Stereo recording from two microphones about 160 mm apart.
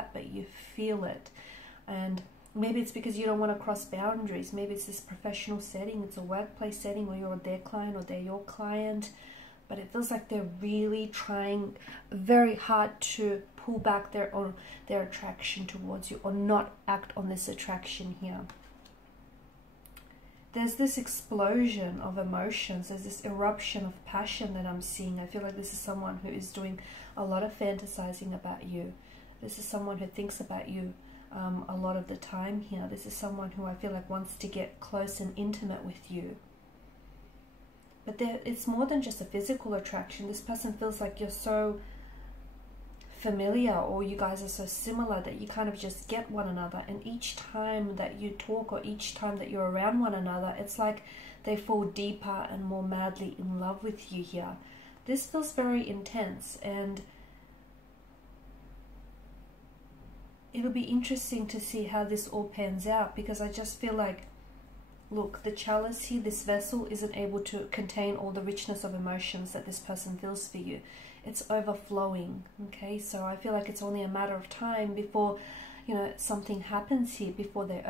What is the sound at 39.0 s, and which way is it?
A woman's voice, 45° right (ahead or behind).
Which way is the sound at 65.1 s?
45° right (ahead or behind).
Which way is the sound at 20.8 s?
50° right (ahead or behind).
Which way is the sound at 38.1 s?
45° right (ahead or behind).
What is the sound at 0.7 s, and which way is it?
Speech, 50° right (ahead or behind).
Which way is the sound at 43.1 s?
45° right (ahead or behind).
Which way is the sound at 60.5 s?
45° right (ahead or behind).